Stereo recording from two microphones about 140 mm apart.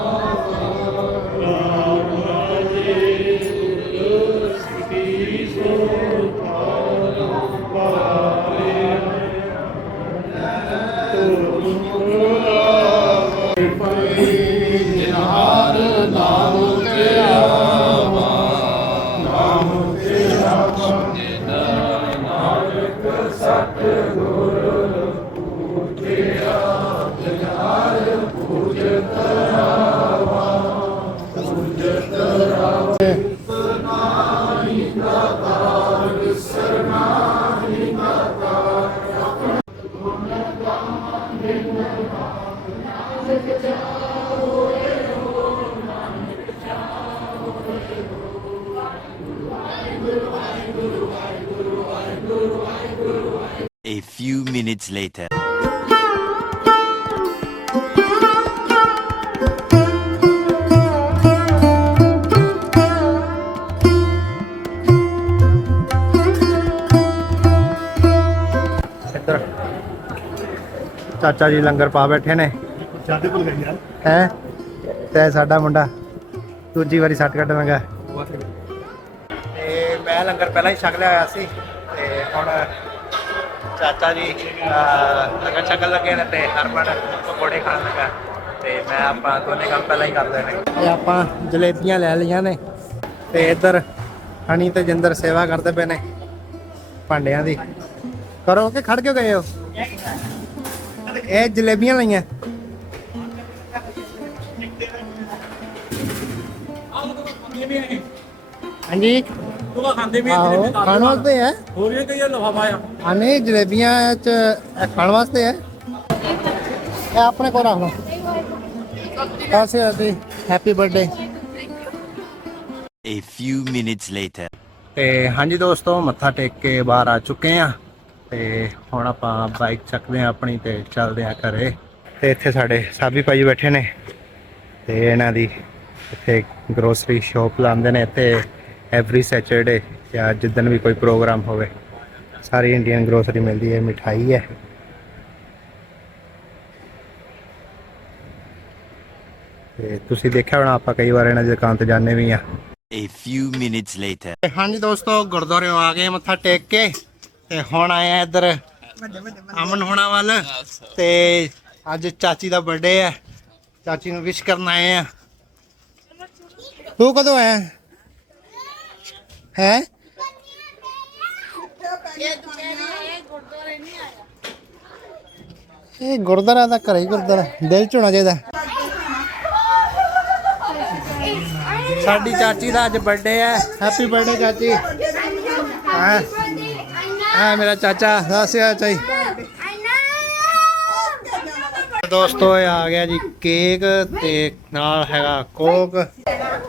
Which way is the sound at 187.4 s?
5° right (ahead or behind).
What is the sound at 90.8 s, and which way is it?
A man's voice, centre (ahead or behind).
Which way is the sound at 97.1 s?
5° left (ahead or behind).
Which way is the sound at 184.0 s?
50° right (ahead or behind).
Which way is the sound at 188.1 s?
35° right (ahead or behind).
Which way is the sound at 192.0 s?
5° right (ahead or behind).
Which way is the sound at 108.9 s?
5° left (ahead or behind).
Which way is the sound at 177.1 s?
55° right (ahead or behind).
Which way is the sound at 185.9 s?
35° right (ahead or behind).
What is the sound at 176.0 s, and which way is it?
Speech, 25° right (ahead or behind).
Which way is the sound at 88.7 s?
10° right (ahead or behind).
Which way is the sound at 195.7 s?
25° right (ahead or behind).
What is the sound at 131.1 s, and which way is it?
A man's voice, 15° right (ahead or behind).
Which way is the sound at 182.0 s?
5° right (ahead or behind).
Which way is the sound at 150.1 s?
15° right (ahead or behind).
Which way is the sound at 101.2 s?
Centre (ahead or behind).